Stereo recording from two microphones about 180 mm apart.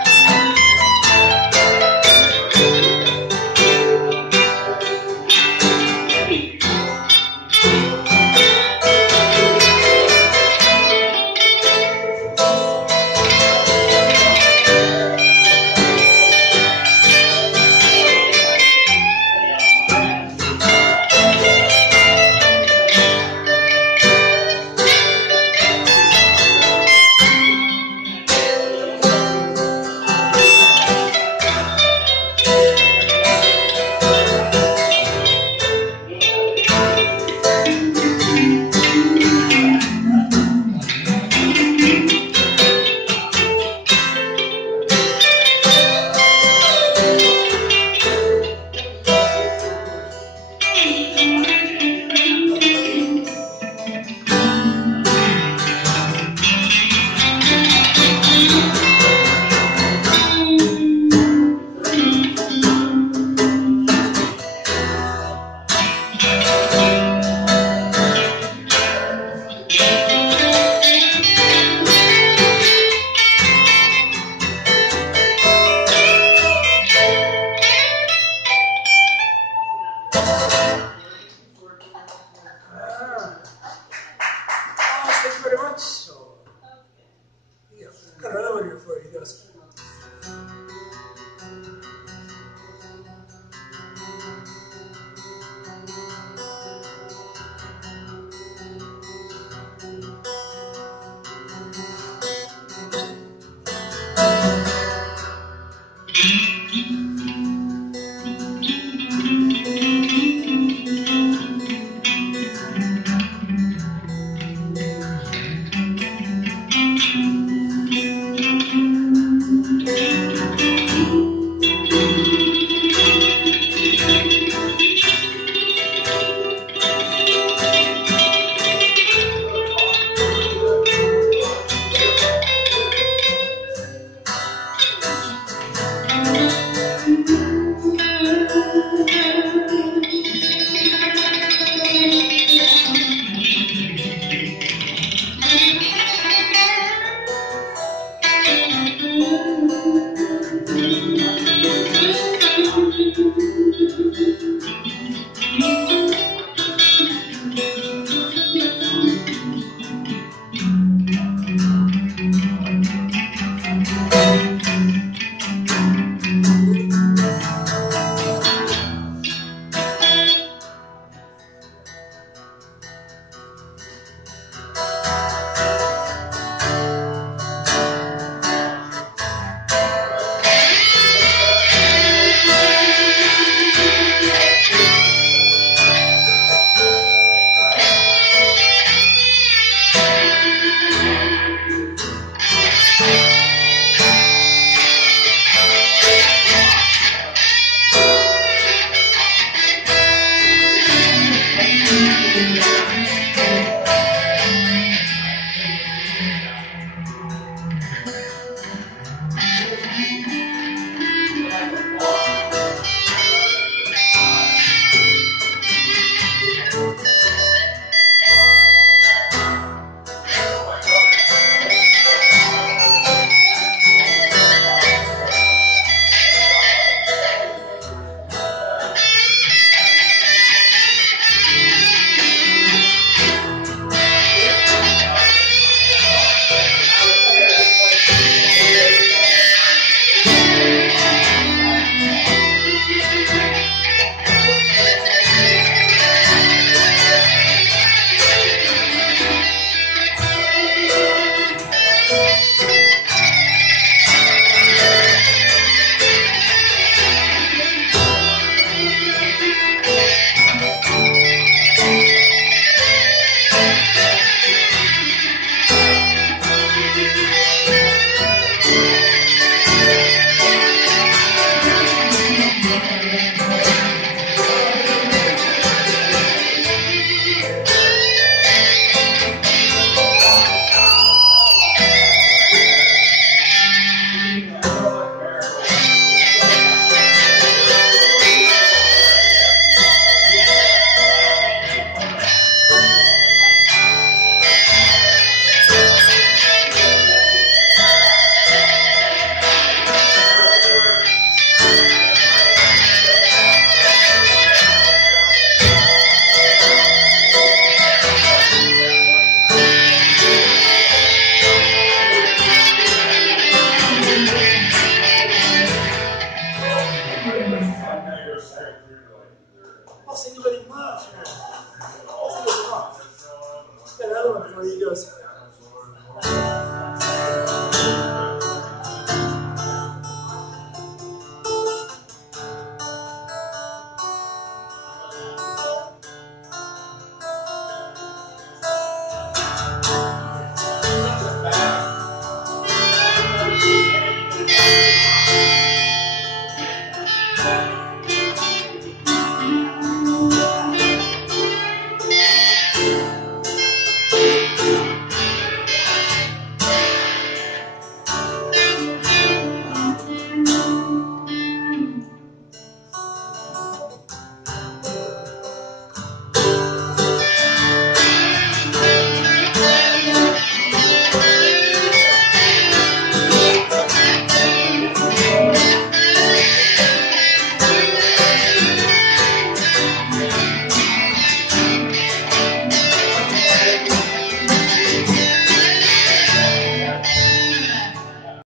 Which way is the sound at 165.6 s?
Centre (ahead or behind).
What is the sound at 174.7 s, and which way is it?
Music, centre (ahead or behind).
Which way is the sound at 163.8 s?
Centre (ahead or behind).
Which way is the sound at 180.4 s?
40° left (ahead or behind).